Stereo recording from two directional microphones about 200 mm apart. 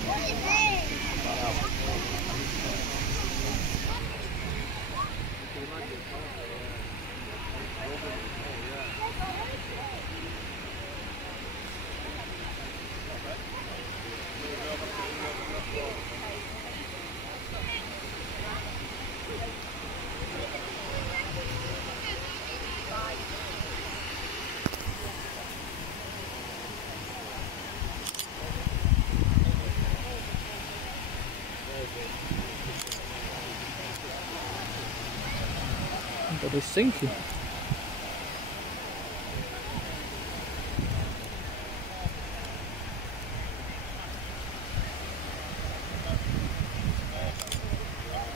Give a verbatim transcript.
But it's sinking.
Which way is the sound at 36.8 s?
15° right (ahead or behind).